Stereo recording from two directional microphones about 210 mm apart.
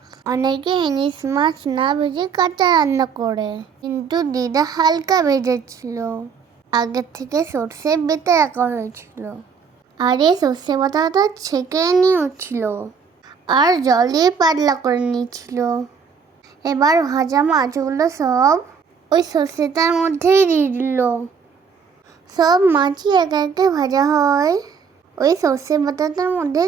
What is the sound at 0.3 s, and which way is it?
A child's voice, 20° right (ahead or behind).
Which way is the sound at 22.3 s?
20° right (ahead or behind).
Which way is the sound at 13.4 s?
20° right (ahead or behind).